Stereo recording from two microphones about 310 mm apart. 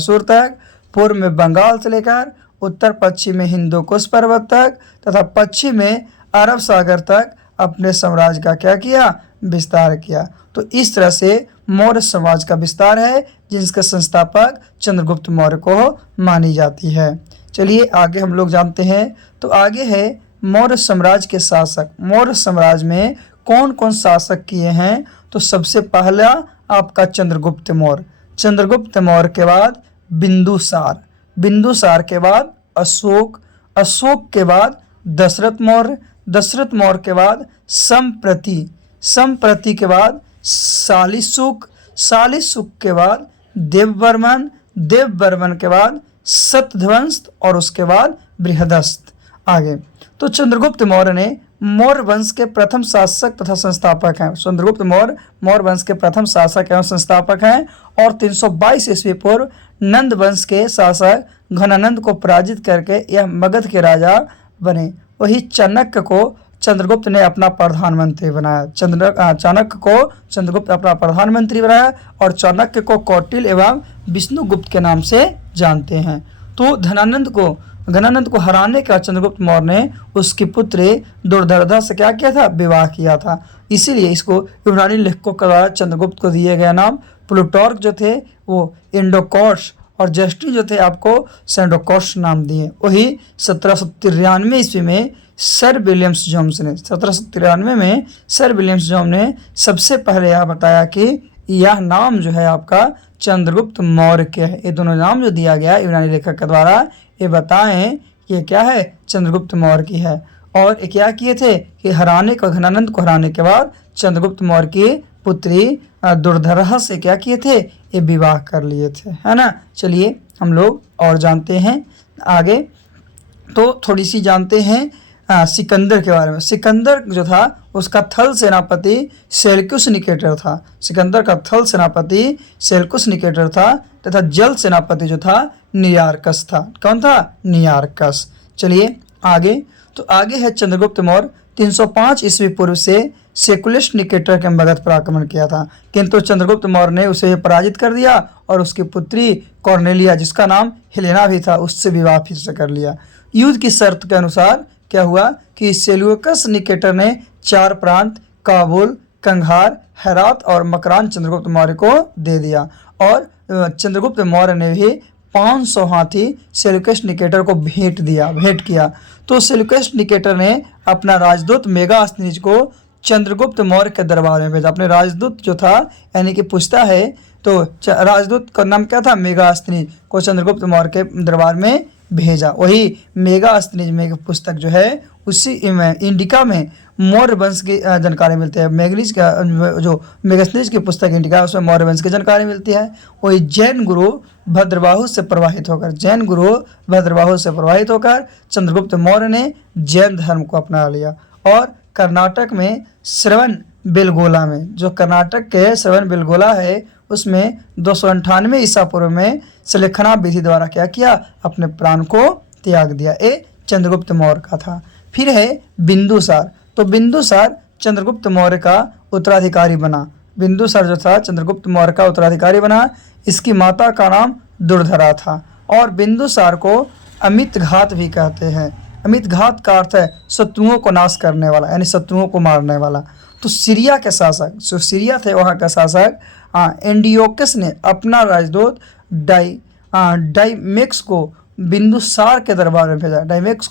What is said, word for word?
सूर तक, पूर्व में बंगाल से लेकर उत्तर पश्चिम में हिंदू कुश पर्वत तक तथा पश्चिम में अरब सागर तक अपने साम्राज्य का क्या किया, विस्तार किया। तो इस तरह से मौर्य साम्राज्य का विस्तार है, जिसके संस्थापक चंद्रगुप्त मौर्य को मानी जाती है। चलिए आगे हम लोग जानते हैं। तो आगे है मौर्य साम्राज्य के शासक। मौर्य साम्राज्य में कौन कौन शासक किए हैं? तो सबसे पहला आपका चंद्रगुप्त मौर्य। चंद्रगुप्त मौर्य के बाद बिंदुसार, बिंदुसार के बाद अशोक, अशोक के बाद दशरथ मौर्य, दशरथ मौर्य के बाद संप्रति, संप्रति के बाद शालिशुक, शालिशुक के बाद देववर्मन, देववर्मन के बाद सतध्वंस और उसके बाद बृहदस्त। आगे तो चंद्रगुप्त मौर्य ने मौर्य वंश के प्रथम शासक तथा संस्थापक हैं। चंद्रगुप्त मौर्य मौर्य वंश के प्रथम शासक एवं संस्थापक हैं और तीन सौ बाईस ईस्वी पूर्व नंद वंश के शासक घनानंद को पराजित करके यह मगध के राजा बने। वही चाणक्य को चंद्रगुप्त ने अपना प्रधानमंत्री बनाया। चंद्र चाणक्य को चंद्रगुप्त अपना प्रधानमंत्री बनाया और चाणक्य को कौटिल्य एवं विष्णुगुप्त के नाम से जानते हैं। तो धनानंद को घनानंद को हराने के बाद चंद्रगुप्त मौर्य ने उसकी पुत्री दुर्धर्धा से क्या किया था, विवाह किया था। इसीलिए इसको यूनानी लेखकों के द्वारा चंद्रगुप्त को दिए गया नाम। प्लूटार्क जो थे वो इंडोकॉर्स और जस्टिन जो थे आपको सेंडोकॉर्स नाम दिए। वही सत्रह सौ तिरानवे ईस्वी में सर विलियम्स जोन्स ने सत्रह सौ तिरानवे में सर विलियम्स जोन्स ने सबसे पहले यह बताया कि यह नाम जो है आपका चंद्रगुप्त मौर्य के है। ये दोनों नाम जो दिया गया यूनानी लेखक के द्वारा, ये बताएं ये क्या है, चंद्रगुप्त मौर्य की है। और ये क्या किए थे कि हराने को घनानंद को हराने के बाद चंद्रगुप्त मौर्य की पुत्री दुर्धर्हा से क्या किए थे, ये विवाह कर लिए थे, है ना। चलिए हम लोग और जानते हैं आगे। तो थोड़ी सी जानते हैं आ, सिकंदर के बारे में। सिकंदर जो था उसका थल सेनापति सेल्यूकस निकेटर था। सिकंदर का थल सेनापति सेल्यूकस निकेटर था तथा जल सेनापति जो था नियार्कस था। कौन था, नियार्कस। चलिए आगे। तो आगे है चंद्रगुप्त मौर्य तीन सौ पाँच ईस्वी पूर्व से सेकुलस निकेटर के मगध पर आक्रमण किया था, किंतु चंद्रगुप्त मौर्य ने उसे पराजित कर दिया और उसकी पुत्री कॉर्नेलिया, जिसका नाम हेलेना भी था, उससे विवाह फिर से कर लिया। युद्ध की शर्त के अनुसार क्या हुआ कि सेल्यूकस निकेटर ने चार प्रांत काबुल, कंधार, हेरात और मकरान चंद्रगुप्त मौर्य को दे दिया और चंद्रगुप्त मौर्य ने भी पाँच सौ हाथी सेल्यूकस निकेटर को भेंट दिया भेंट किया। तो सेल्यूकस निकेटर ने अपना राजदूत मेगास्थनीज को चंद्रगुप्त मौर्य के दरबार में भेजा। अपने राजदूत जो था यानी कि पूछता है तो राजदूत का नाम क्या था, मेगास्थनीज को चंद्रगुप्त मौर्य के दरबार में भेजा। वही मेगास्थनीज में पुस्तक जो है उसी में इंडिका में मौर्य वंश की जानकारी मिलती है। मेगनीज का जो मेगास्थनीज की पुस्तक इंडिका है उसमें मौर्य वंश की जानकारी मिलती है। वही जैन गुरु भद्रबाहु से प्रभावित होकर जैन गुरु भद्रबाहु से प्रभावित होकर चंद्रगुप्त मौर्य ने जैन धर्म को अपना लिया और कर्नाटक में श्रवण बेलगोला में, जो कर्नाटक के श्रवण बेलगोला है, उसमें दो सौ अंठानवे ईसा पूर्व में सलेखना विधि द्वारा क्या किया, अपने प्राण को त्याग दिया। ये चंद्रगुप्त मौर्य का था। फिर है बिंदुसार। तो बिंदुसार चंद्रगुप्त मौर्य का उत्तराधिकारी बना। बिंदुसार जो था चंद्रगुप्त मौर्य का उत्तराधिकारी बना। इसकी माता का नाम दुर्धरा था और बिंदुसार को अमित घात भी कहते हैं। अमित घात का अर्थ है शत्रुओं को नाश करने वाला, यानी शत्रुओं को मारने वाला। तो सीरिया के शासक, जो सीरिया थे वहाँ का शासक एंटियोकस ने अपना राजदूत डाई डाइमेक्स को बिंदुसार के दरबार में भेजा। डाइमेक्स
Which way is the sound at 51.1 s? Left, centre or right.
Centre.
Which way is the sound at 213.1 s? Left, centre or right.
Centre.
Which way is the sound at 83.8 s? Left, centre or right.
Centre.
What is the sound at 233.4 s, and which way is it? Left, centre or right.
Speech, centre.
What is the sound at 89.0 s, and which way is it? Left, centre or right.
Speech, centre.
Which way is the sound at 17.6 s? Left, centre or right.
Centre.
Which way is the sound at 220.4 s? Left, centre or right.
Centre.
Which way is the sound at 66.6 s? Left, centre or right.
Centre.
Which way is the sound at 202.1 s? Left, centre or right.
Centre.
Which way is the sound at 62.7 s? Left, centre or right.
Centre.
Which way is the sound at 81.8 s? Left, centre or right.
Centre.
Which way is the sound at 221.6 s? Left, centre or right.
Centre.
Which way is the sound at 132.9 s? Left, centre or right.
Centre.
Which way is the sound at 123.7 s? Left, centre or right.
Centre.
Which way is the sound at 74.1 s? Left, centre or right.
Centre.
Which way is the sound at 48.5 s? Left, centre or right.
Centre.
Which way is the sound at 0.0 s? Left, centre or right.
Centre.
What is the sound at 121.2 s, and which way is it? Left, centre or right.
Speech, centre.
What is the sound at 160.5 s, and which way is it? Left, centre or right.
Speech, centre.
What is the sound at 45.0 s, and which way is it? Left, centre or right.
Speech, centre.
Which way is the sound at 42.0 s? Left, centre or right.
Centre.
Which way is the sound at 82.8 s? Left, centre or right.
Left.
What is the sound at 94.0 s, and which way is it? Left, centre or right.
Speech, centre.